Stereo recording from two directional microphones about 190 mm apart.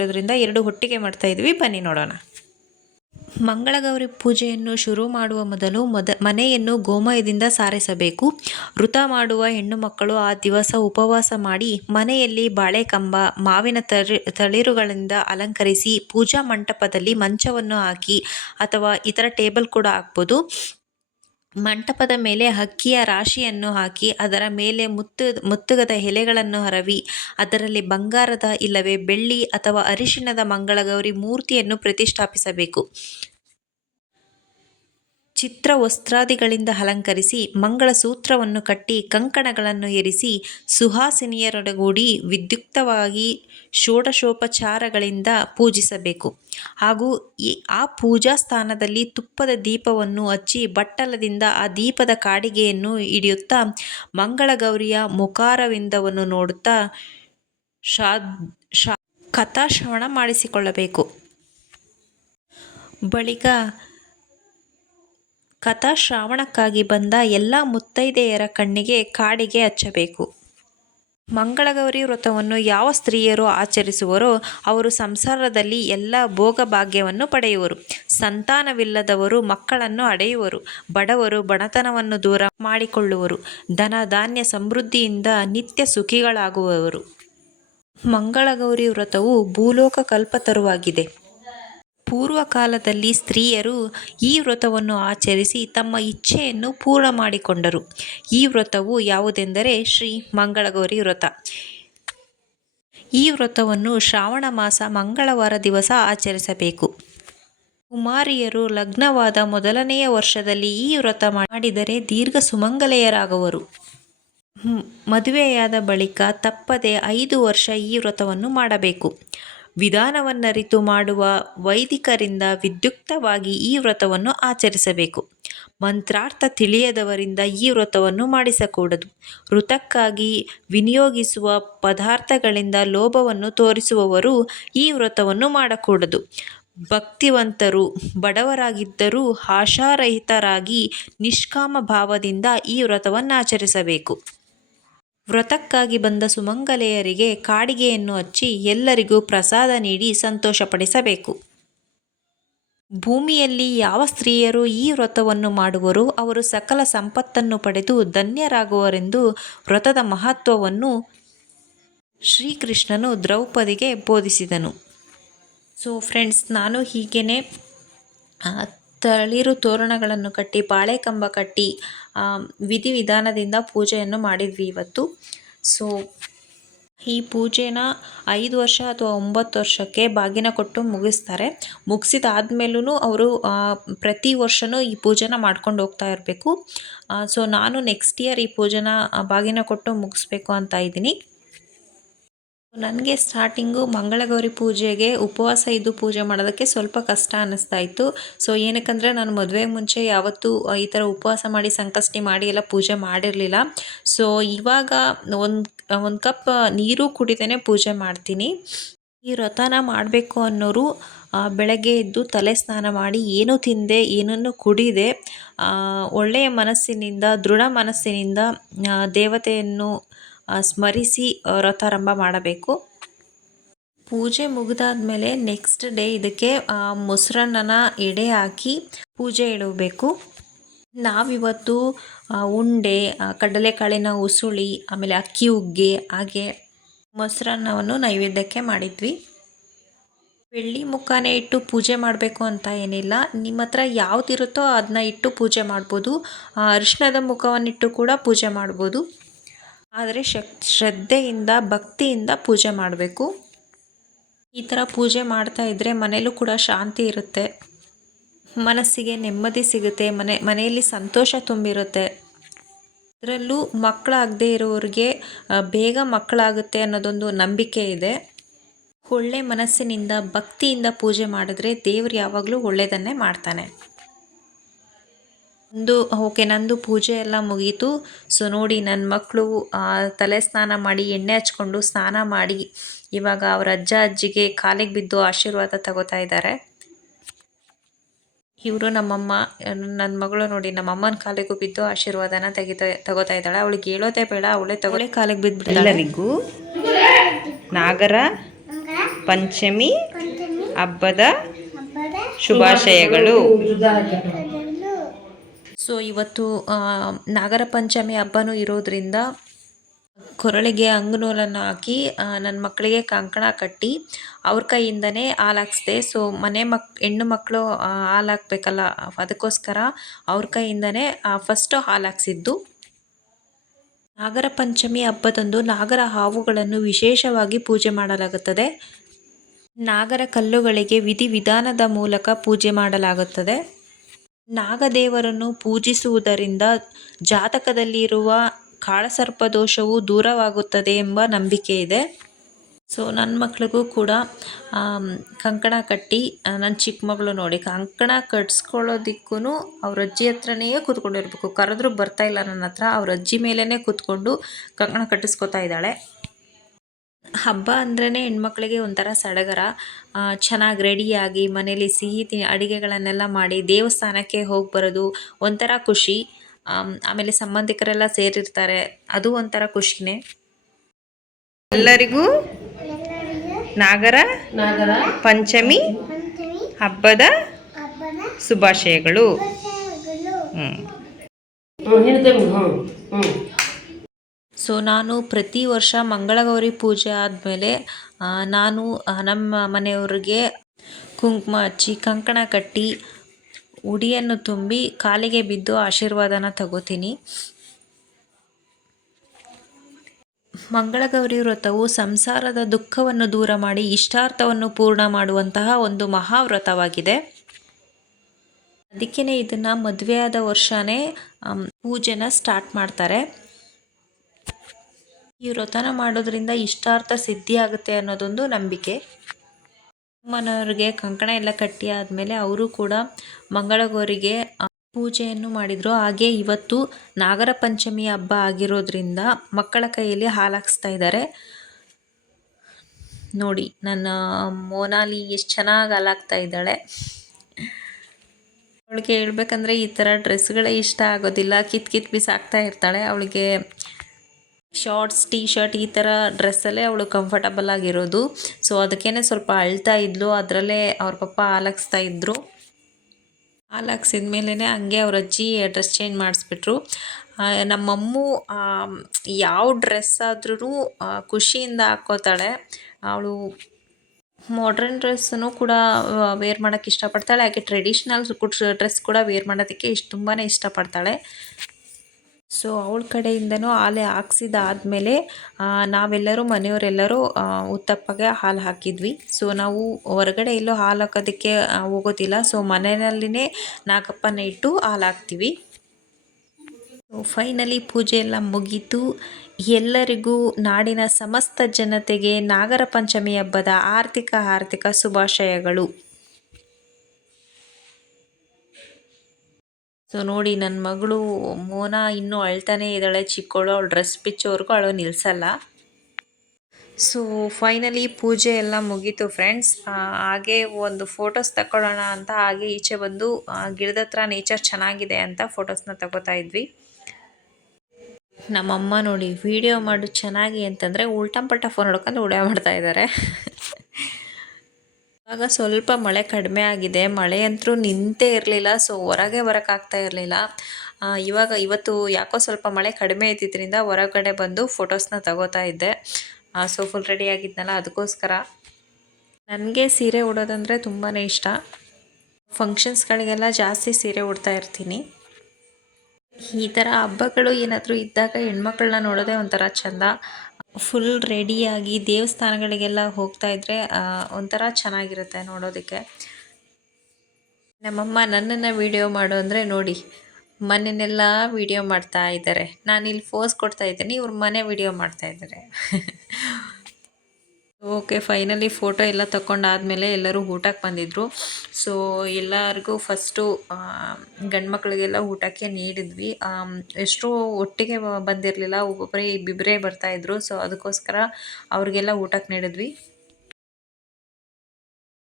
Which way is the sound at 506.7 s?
20° left (ahead or behind).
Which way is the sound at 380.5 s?
5° right (ahead or behind).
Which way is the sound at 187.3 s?
30° left (ahead or behind).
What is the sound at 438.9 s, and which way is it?
Speech, 30° left (ahead or behind).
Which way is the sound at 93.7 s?
45° left (ahead or behind).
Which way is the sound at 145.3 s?
40° left (ahead or behind).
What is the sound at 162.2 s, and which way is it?
Speech, 45° left (ahead or behind).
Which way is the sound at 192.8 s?
35° left (ahead or behind).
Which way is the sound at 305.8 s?
25° left (ahead or behind).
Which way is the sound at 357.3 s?
35° left (ahead or behind).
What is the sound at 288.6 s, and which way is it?
Speech, 30° left (ahead or behind).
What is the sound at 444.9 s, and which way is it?
A woman's voice, 30° left (ahead or behind).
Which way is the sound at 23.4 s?
45° left (ahead or behind).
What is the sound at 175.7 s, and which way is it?
A woman's voice, 20° left (ahead or behind).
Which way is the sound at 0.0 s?
40° left (ahead or behind).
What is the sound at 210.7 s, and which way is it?
Speech, 40° left (ahead or behind).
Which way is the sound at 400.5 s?
25° left (ahead or behind).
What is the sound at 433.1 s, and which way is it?
Speech, 25° left (ahead or behind).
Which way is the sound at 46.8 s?
45° left (ahead or behind).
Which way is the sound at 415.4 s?
30° left (ahead or behind).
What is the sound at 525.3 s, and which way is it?
Speech, 25° left (ahead or behind).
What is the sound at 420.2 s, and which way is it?
Speech, 35° left (ahead or behind).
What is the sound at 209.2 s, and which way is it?
Speech, 45° left (ahead or behind).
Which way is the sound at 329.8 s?
45° left (ahead or behind).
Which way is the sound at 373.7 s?
5° right (ahead or behind).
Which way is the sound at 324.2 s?
35° left (ahead or behind).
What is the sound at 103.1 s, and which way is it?
A woman's voice, 50° left (ahead or behind).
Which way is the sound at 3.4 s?
50° left (ahead or behind).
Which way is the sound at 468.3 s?
25° left (ahead or behind).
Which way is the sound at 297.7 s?
5° right (ahead or behind).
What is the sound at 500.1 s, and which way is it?
Speech, 25° left (ahead or behind).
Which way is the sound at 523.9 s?
15° left (ahead or behind).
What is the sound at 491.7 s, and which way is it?
A woman's voice, 30° left (ahead or behind).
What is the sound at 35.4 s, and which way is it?
A woman's voice, 45° left (ahead or behind).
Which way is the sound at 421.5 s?
35° left (ahead or behind).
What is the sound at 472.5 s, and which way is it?
Speech, 30° left (ahead or behind).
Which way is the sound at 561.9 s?
25° left (ahead or behind).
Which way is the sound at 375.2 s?
5° right (ahead or behind).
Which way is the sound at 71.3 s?
50° left (ahead or behind).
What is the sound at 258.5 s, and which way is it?
A woman's voice, 35° left (ahead or behind).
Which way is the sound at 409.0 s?
35° left (ahead or behind).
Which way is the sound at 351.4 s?
20° left (ahead or behind).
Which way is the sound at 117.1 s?
45° left (ahead or behind).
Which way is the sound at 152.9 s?
45° left (ahead or behind).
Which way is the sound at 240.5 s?
30° left (ahead or behind).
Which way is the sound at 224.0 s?
30° left (ahead or behind).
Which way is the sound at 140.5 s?
45° left (ahead or behind).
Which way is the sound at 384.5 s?
25° left (ahead or behind).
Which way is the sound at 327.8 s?
35° left (ahead or behind).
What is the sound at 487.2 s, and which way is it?
Speech, 35° left (ahead or behind).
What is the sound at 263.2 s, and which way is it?
A woman's voice, 30° left (ahead or behind).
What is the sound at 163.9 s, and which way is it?
Speech, 45° left (ahead or behind).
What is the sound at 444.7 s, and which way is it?
Speech, 30° left (ahead or behind).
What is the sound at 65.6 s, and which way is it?
Speech, 45° left (ahead or behind).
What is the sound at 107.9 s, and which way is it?
A woman's voice, 45° left (ahead or behind).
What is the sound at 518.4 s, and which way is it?
Speech, 30° left (ahead or behind).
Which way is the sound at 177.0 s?
35° left (ahead or behind).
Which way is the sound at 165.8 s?
35° left (ahead or behind).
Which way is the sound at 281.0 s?
25° left (ahead or behind).